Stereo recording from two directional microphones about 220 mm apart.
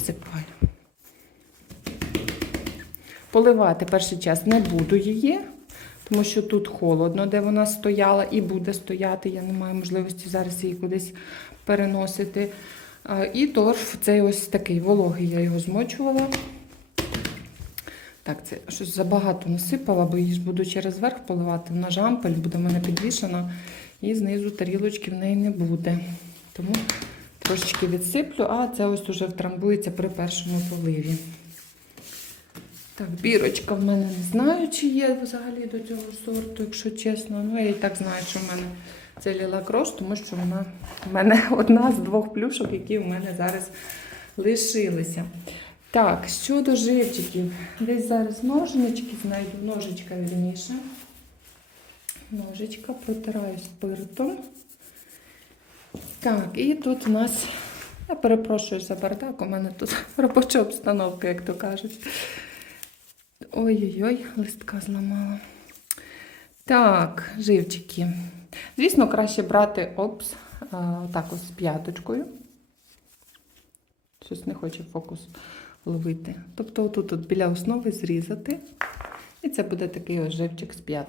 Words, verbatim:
Сипаю. Поливати перший час не буду її, тому що тут холодно, де вона стояла і буде стояти. Я не маю можливості зараз її кудись переносити. І торф, цей ось такий вологий, я його змочувала. Так, це щось забагато насипала, бо її ж буду через верх поливати. Вона ж ампель буде в мене підвішена, і знизу тарілочки в неї не буде. Тому трошечки відсиплю, а це ось уже втрамбується при першому поливі. Так, бірочка в мене не знаю, чи є взагалі до цього сорту, якщо чесно. Ну, я і так знаю, що в мене це Лілак Рош, тому що вона в мене одна з двох плюшок, які в мене зараз лишилися. Так, щодо живчиків. Десь зараз ножнички знайду, ножичка вірніше. Ножичка протираю спиртом. Так, і тут у нас, я перепрошую за бардак, у мене тут робоча обстановка, як то кажуть. Ой-ой-ой, листка зламала. Так, живчики. Звісно, краще брати опс, так ось з п'яточкою. Щось не хоче фокус ловити. Тобто отут от біля основи зрізати. І це буде такий ось живчик з п'яточкою.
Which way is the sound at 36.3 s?
55° left (ahead or behind).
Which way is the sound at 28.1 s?
25° left (ahead or behind).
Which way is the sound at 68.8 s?
30° left (ahead or behind).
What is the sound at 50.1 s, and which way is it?
A woman's voice, 55° left (ahead or behind).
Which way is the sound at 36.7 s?
45° left (ahead or behind).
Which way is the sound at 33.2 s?
45° left (ahead or behind).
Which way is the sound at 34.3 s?
15° left (ahead or behind).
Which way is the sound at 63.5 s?
50° left (ahead or behind).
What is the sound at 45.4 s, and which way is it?
Speech, 25° left (ahead or behind).